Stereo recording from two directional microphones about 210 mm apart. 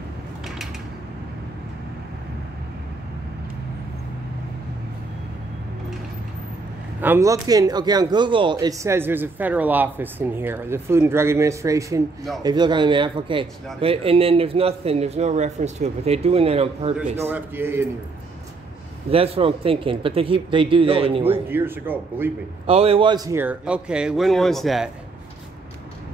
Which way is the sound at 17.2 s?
10° right (ahead or behind).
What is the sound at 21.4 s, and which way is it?
Speech, 10° right (ahead or behind).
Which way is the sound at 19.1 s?
25° right (ahead or behind).